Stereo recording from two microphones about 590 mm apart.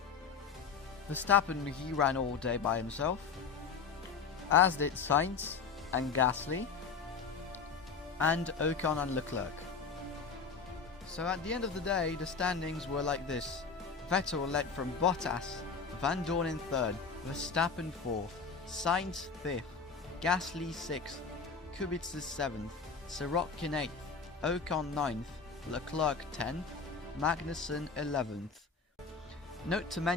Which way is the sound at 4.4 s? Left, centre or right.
Centre.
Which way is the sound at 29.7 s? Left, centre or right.
Centre.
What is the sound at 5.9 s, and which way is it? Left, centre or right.
Speech, centre.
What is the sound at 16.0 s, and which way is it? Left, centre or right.
Speech, centre.